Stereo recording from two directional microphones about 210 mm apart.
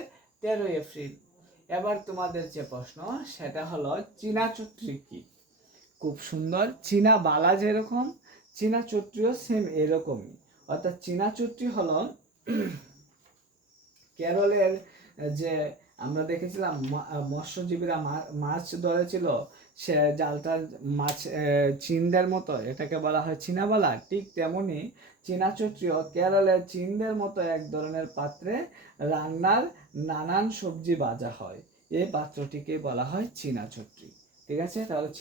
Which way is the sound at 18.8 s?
45° right (ahead or behind).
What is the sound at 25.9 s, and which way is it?
Speech, 50° right (ahead or behind).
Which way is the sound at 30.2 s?
50° right (ahead or behind).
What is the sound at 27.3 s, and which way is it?
Speech, 45° right (ahead or behind).